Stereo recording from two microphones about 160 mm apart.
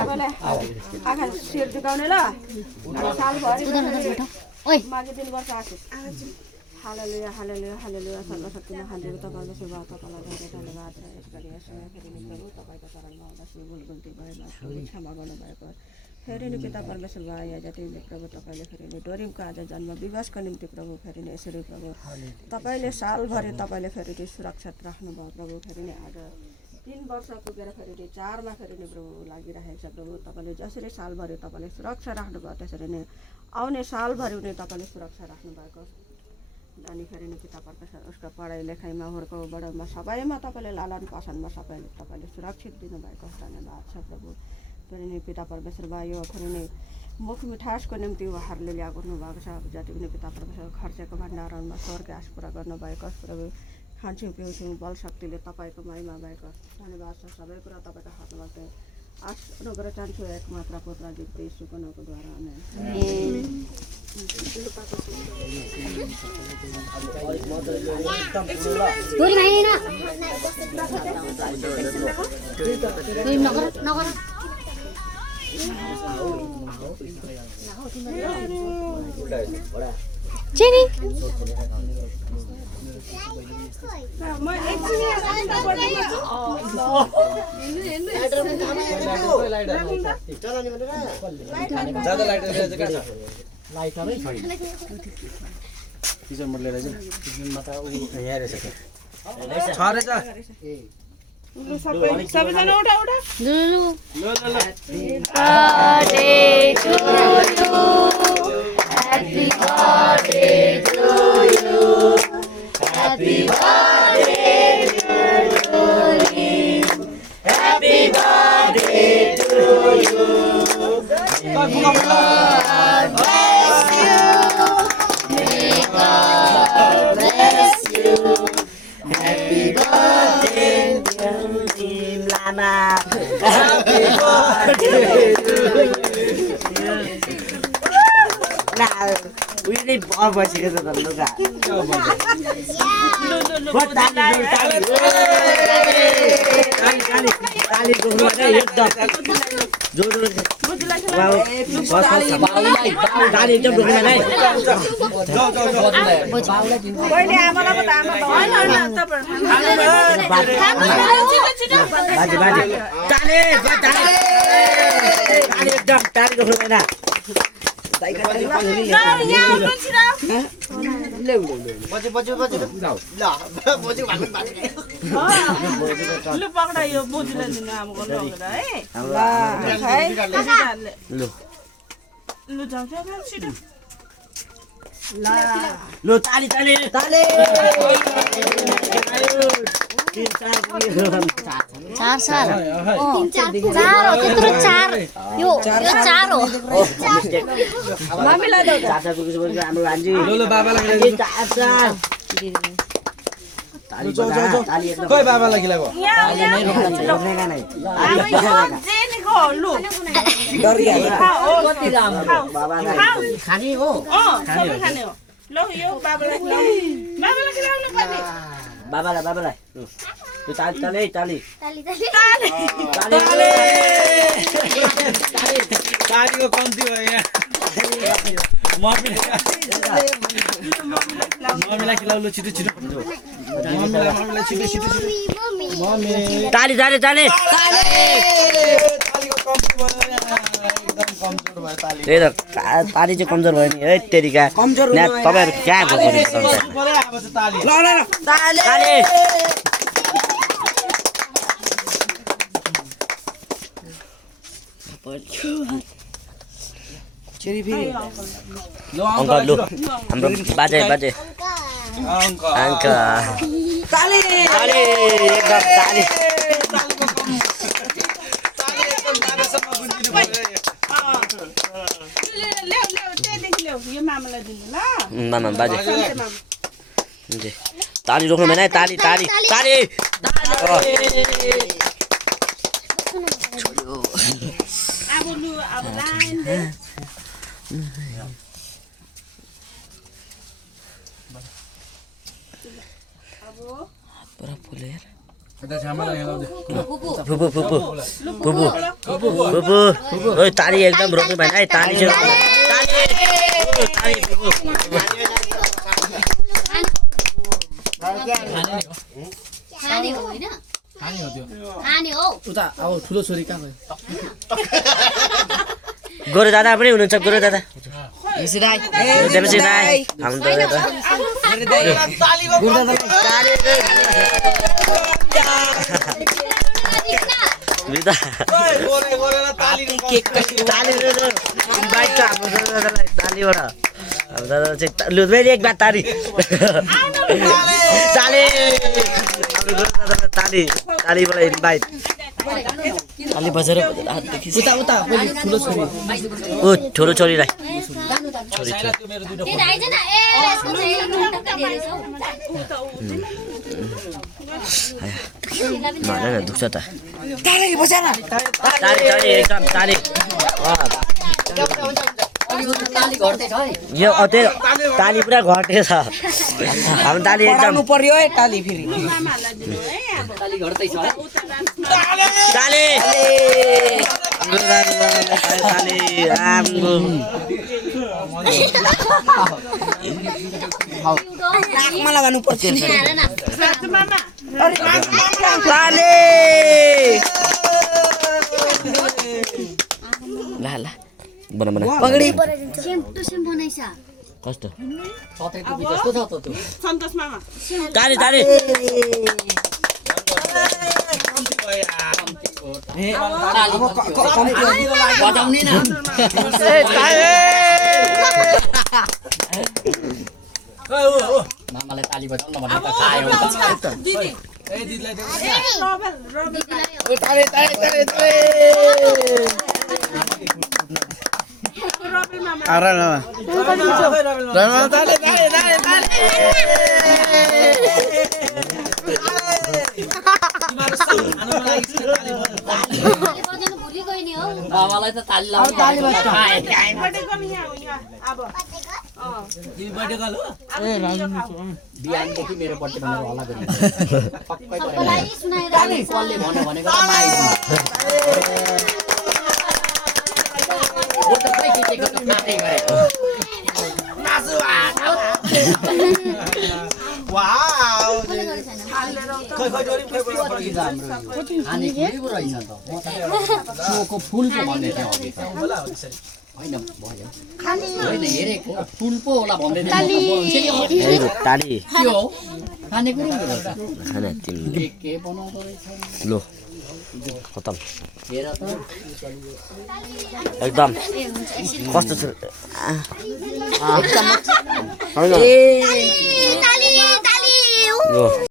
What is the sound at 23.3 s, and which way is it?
Speech, 65° left (ahead or behind).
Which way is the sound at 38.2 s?
10° left (ahead or behind).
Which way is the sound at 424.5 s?
30° right (ahead or behind).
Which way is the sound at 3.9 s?
60° left (ahead or behind).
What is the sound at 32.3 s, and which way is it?
A woman's voice, 5° right (ahead or behind).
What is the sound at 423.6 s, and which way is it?
Speech, 10° left (ahead or behind).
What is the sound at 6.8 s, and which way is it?
Speech, 20° left (ahead or behind).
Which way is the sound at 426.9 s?
75° right (ahead or behind).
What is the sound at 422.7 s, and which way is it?
Speech, 15° right (ahead or behind).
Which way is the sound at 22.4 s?
65° left (ahead or behind).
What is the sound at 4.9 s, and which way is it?
Speech, 35° left (ahead or behind).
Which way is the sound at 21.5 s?
80° left.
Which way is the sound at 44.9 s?
40° left (ahead or behind).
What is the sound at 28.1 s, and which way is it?
Speech, 35° right (ahead or behind).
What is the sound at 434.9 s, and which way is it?
A man's voice, 60° right (ahead or behind).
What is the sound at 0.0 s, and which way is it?
Speech, 35° left (ahead or behind).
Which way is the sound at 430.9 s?
Centre (ahead or behind).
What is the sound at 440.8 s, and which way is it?
Speech, 40° left (ahead or behind).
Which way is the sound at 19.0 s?
85° left.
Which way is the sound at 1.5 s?
25° left (ahead or behind).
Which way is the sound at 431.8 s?
90° right.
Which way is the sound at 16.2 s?
75° left (ahead or behind).